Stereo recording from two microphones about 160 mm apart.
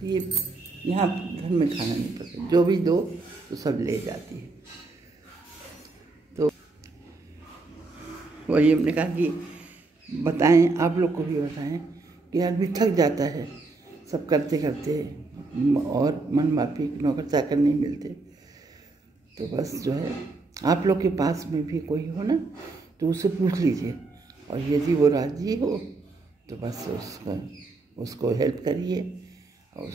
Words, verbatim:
ये यहाँ घर में खाना नहीं पसंद, जो भी दो तो सब ले जाती है। तो वही हमने कहा कि बताएं, आप लोग को भी बताएं कि आदमी थक जाता है सब करते करते और मन माफिक नौकर चाकर नहीं मिलते। तो बस जो है आप लोग के पास में भी कोई हो ना तो उससे पूछ लीजिए, और यदि वो राजी हो तो बस उसका उसको हेल्प करिए। और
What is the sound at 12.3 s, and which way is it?
Speech, 25° right (ahead or behind).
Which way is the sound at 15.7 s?
20° right (ahead or behind).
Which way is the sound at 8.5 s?
10° right (ahead or behind).